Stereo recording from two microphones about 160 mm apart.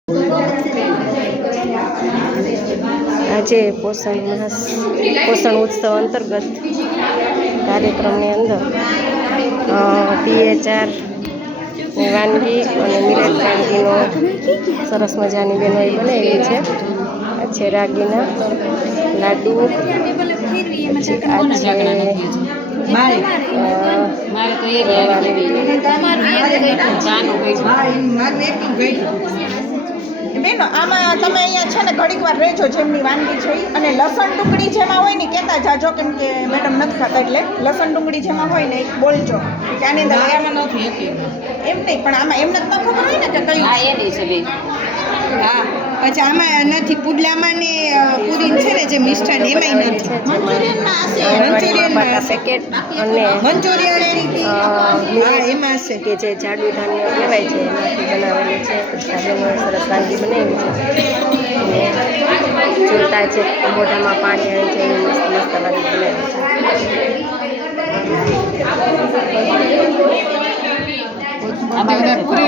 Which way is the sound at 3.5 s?
10° right (ahead or behind).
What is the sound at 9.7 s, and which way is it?
Music, 15° right (ahead or behind).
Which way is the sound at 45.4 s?
60° right (ahead or behind).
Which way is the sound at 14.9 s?
20° right (ahead or behind).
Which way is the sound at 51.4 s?
65° right (ahead or behind).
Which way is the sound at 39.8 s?
50° left (ahead or behind).